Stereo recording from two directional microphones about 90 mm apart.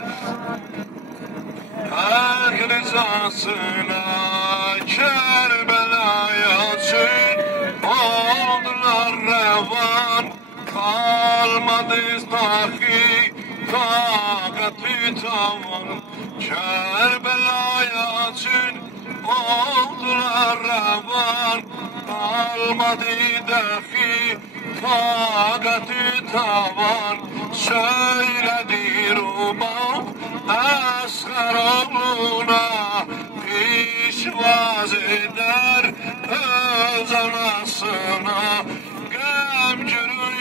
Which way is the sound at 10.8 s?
25° left (ahead or behind).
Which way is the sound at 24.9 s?
25° left (ahead or behind).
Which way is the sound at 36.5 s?
25° left (ahead or behind).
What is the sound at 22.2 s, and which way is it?
Music, 30° left (ahead or behind).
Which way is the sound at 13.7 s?
30° left (ahead or behind).